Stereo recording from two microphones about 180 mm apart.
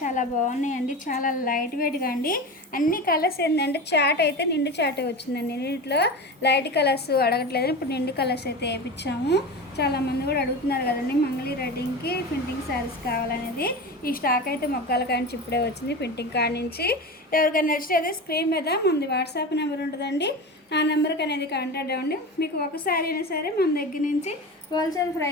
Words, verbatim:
చాలా బాగున్నాయండి, చాలా లైట్ వెయిట్గా అండి. అన్ని కలర్స్ ఏంటంటే చాట్ అయితే నిండు చాటే వచ్చిందండి. నీటిలో లైట్ కలర్స్ అడగట్లేదు, ఇప్పుడు నిండు కలర్స్ అయితే వేయించాము. చాలామంది కూడా అడుగుతున్నారు కదండి మంగళి రెడ్డింగ్కి ప్రింటింగ్ శారీస్ కావాలనేది. ఈ స్టాక్ అయితే మొక్కల కానించి ఇప్పుడే వచ్చింది ప్రింటింగ్ కాడి నుంచి. ఎవరికైనా నచ్చితే అయితే స్క్రీన్ మీద మనది వాట్సాప్ నెంబర్ ఉంటుందండి, ఆ నెంబర్కి అనేది కాంటాక్ట్ అవ్వండి. మీకు ఒక శారీ అయినా సరే మన దగ్గర నుంచి హోల్సేల్ ప్రైస్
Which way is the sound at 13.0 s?
60° left (ahead or behind).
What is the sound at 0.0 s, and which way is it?
A woman's voice, 45° left (ahead or behind).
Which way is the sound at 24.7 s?
20° left (ahead or behind).